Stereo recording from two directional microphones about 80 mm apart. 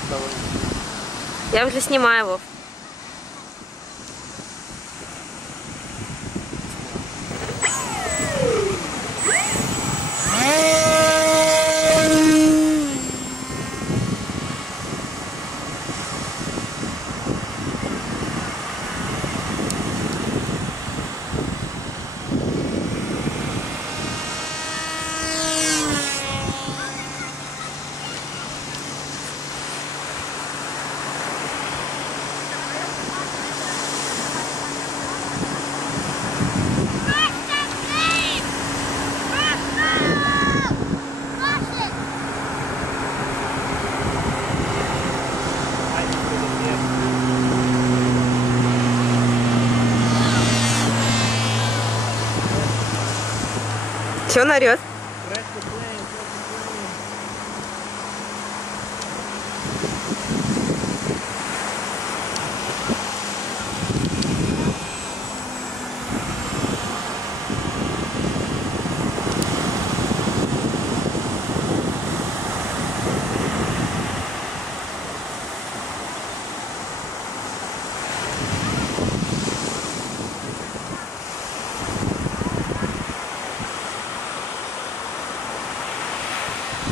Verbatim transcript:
Я уже снимаю, Вов. Чё он орёт?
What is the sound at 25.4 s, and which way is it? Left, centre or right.
Vehicle, centre.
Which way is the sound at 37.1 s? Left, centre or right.
Centre.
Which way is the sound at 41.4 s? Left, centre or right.
Right.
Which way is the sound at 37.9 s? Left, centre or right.
Centre.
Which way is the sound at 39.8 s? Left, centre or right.
Right.